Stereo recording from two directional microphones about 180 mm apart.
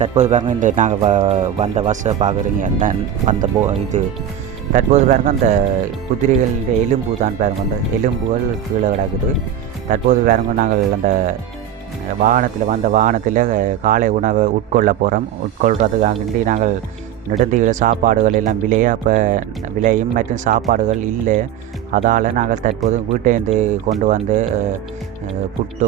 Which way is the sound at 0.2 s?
40° right (ahead or behind).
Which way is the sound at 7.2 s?
40° right (ahead or behind).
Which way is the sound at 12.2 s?
45° right (ahead or behind).